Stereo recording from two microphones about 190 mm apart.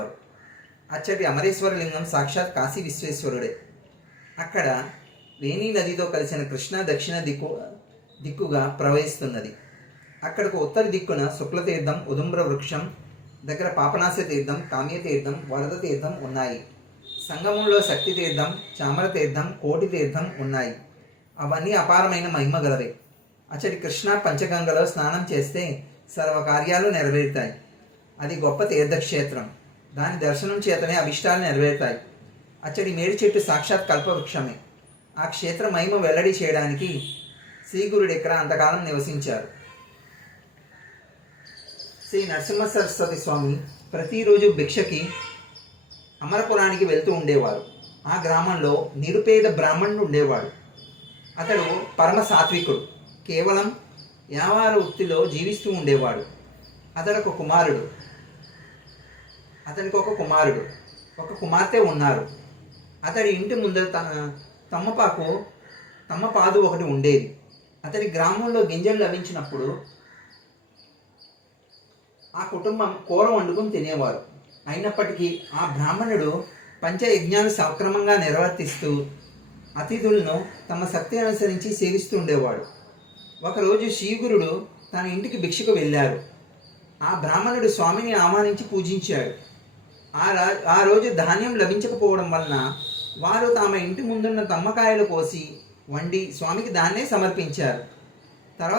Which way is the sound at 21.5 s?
55° left (ahead or behind).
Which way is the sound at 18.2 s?
55° left (ahead or behind).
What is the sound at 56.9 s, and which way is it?
A man's voice, 55° left (ahead or behind).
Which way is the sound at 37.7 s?
55° left (ahead or behind).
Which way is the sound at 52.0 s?
55° left (ahead or behind).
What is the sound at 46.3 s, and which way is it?
A man's voice, 55° left (ahead or behind).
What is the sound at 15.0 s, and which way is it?
Speech, 50° left (ahead or behind).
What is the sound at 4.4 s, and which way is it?
Speech, 55° left (ahead or behind).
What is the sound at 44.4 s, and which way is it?
Speech, 55° left (ahead or behind).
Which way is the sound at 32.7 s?
55° left (ahead or behind).